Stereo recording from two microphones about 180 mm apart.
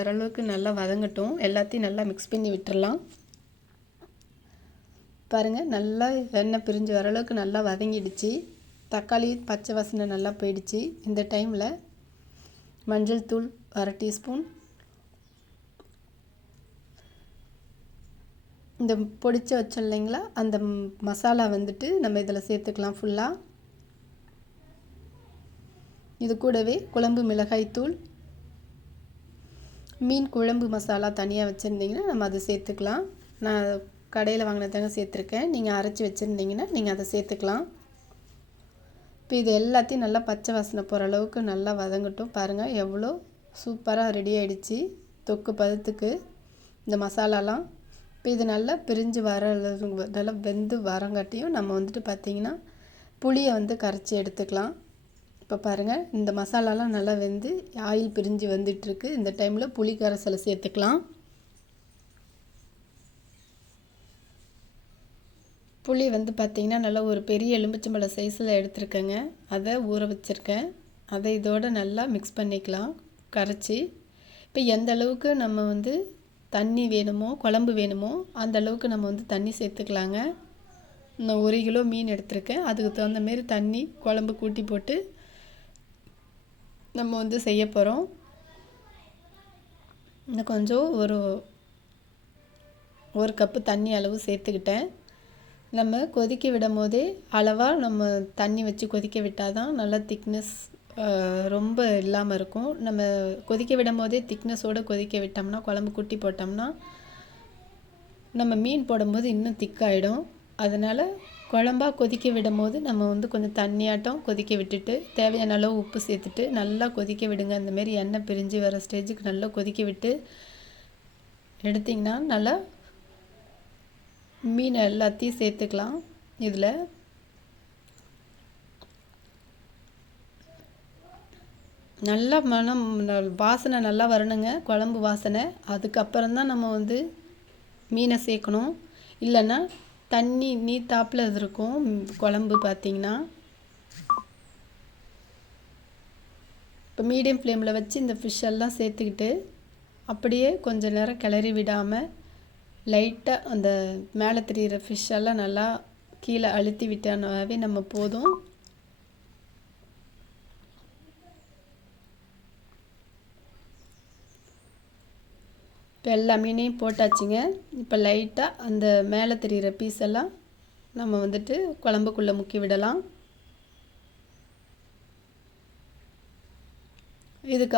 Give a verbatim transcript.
ஓரளவுக்கு நல்லா வதங்கட்டும். எல்லாத்தையும் நல்லா மிக்ஸ் பண்ணி விட்டுறலாம். பாருங்கள், நல்லா எண்ணெய் பிரிஞ்சு வர அளவுக்கு நல்லா வதங்கிடுச்சு. தக்காளி பச்சை வாசனை நல்லா போயிடுச்சு. இந்த டைமில் மஞ்சள் தூள் அரை டீஸ்பூன், இந்த பொடிச்சு வச்சோம் இல்லைங்களா அந்த மசாலா வந்துட்டு நம்ம இதில் சேர்த்துக்கலாம் ஃபுல்லாக. இது கூடவே குழம்பு மிளகாய் தூள், மீன் குழம்பு மசாலா தனியாக வச்சுருந்தீங்கன்னா நம்ம அதை சேர்த்துக்கலாம். நான் கடையில் வாங்கினதாங்க சேர்த்துருக்கேன். நீங்கள் அரைச்சி வச்சுருந்தீங்கன்னா நீங்கள் அதை சேர்த்துக்கலாம். இப்போ இது எல்லாத்தையும் நல்லா பச்சை வாசனை போகிற அளவுக்கு நல்லா வதங்கட்டும். பாருங்கள் எவ்வளோ சூப்பராக ரெடி ஆகிடுச்சு தொக்கு பதத்துக்கு இந்த மசாலாலாம். இப்போ இது நல்லா பிரிஞ்சு வர நல்லா வெந்து வரங்காட்டியும் நம்ம வந்துட்டு பார்த்திங்கன்னா புளியை வந்து கரைச்சி எடுத்துக்கலாம். இப்போ பாருங்கள், இந்த மசாலாலாம் நல்லா வெந்து ஆயில் பிரிஞ்சு வந்துட்டுருக்கு. இந்த டைமில் புளி கரைசலை சேர்த்துக்கலாம். புளி வந்து பார்த்திங்கன்னா நல்லா ஒரு பெரிய எலுமிச்சம்பழம் சைஸில் எடுத்துருக்கேங்க. அதை ஊற வச்சுருக்கேன். அதை இதோடு நல்லா மிக்ஸ் பண்ணிக்கலாம் கரைச்சி. இப்போ எந்த அளவுக்கு நம்ம வந்து தண்ணி வேணுமோ குழம்பு வேணுமோ அந்த அளவுக்கு நம்ம வந்து தண்ணி சேர்த்துக்கலாங்க. நான் ஒரு கிலோ மீன் எடுத்திருக்கேன். அதுக்கு தகுந்த மாரி தண்ணி குழம்பு கூட்டி போட்டு நம்ம வந்து செய்ய போகிறோம். இன்னும் கொஞ்சம் ஒரு ஒரு கப்பு தண்ணி அளவு சேர்த்துக்கிட்டேன். நம்ம கொதிக்க விடும் போதே அளவாக நம்ம தண்ணி வச்சு கொதிக்க விட்டால் தான் நல்லா திக்னஸ் ரொம்ப இல்லாமல் இருக்கும். நம்ம கொதிக்க விடும் போதே திக்னஸோடு கொதிக்க விட்டோம்னா குழம்பு குட்டி போட்டோம்னா நம்ம மீன் போடும்போது இன்னும் திக்காகிடும். அதனால் குழம்பாக கொதிக்க விடும் போது நம்ம வந்து கொஞ்சம் தண்ணியாட்டம் கொதிக்க விட்டுட்டு தேவையான அளவு உப்பு சேர்த்துட்டு நல்லா கொதிக்க விடுங்க. அந்தமாரி எண்ணெய் பிரிஞ்சு வர ஸ்டேஜுக்கு நல்லா கொதிக்க விட்டு எடுத்திங்கன்னா நல்லா மீன் எல்லாத்தையும் சேர்த்துக்கலாம். இதில் நல்லா மனம் வாசனை நல்லா வரணுங்க, குழம்பு வாசனை. அதுக்கப்புறம் தான் நம்ம வந்து மீனை சேர்க்கணும். இல்லைன்னா தண்ணி நீத்தாப்பில் இது இருக்கும் குழம்பு பார்த்திங்கன்னா. இப்போ மீடியம் ஃப்ளேமில் வச்சு இந்த ஃபிஷ் எல்லாம் சேர்த்துக்கிட்டு அப்படியே கொஞ்சம் நேரம் கிளறி விடாமல் லைட்டாக அந்த மேலே தெரிகிற ஃபிஷ்ஷெல்லாம் நல்லா கீழே அழுத்தி விட்டானாவே நம்ம போதும். இப்போ எல்லா மீனையும் போட்டாச்சுங்க. இப்போ லைட்டாக அந்த மேலே தெரிகிற பீஸ் எல்லாம் நம்ம வந்துட்டு குழம்புக்குள்ளே முக்கி விடலாம். இதுக்கு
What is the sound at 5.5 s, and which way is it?
A woman's voice, 20° left (ahead or behind).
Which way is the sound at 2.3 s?
30° left (ahead or behind).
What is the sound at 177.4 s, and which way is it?
Speech, 25° left (ahead or behind).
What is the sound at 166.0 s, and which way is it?
Speech, 25° left (ahead or behind).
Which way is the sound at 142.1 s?
35° left (ahead or behind).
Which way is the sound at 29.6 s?
15° left (ahead or behind).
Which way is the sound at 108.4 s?
30° left (ahead or behind).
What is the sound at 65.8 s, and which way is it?
A woman's voice, 25° left (ahead or behind).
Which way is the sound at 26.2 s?
20° left (ahead or behind).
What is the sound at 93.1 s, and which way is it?
A woman's voice, 35° left (ahead or behind).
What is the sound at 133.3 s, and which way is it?
A woman's voice, 35° left (ahead or behind).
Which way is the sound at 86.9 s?
35° left (ahead or behind).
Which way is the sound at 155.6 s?
30° left (ahead or behind).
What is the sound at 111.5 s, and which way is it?
Speech, 30° left (ahead or behind).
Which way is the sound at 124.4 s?
30° left (ahead or behind).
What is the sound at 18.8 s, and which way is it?
A woman's voice, 10° left (ahead or behind).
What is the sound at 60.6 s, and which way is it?
A woman's voice, 45° left (ahead or behind).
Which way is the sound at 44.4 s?
20° left (ahead or behind).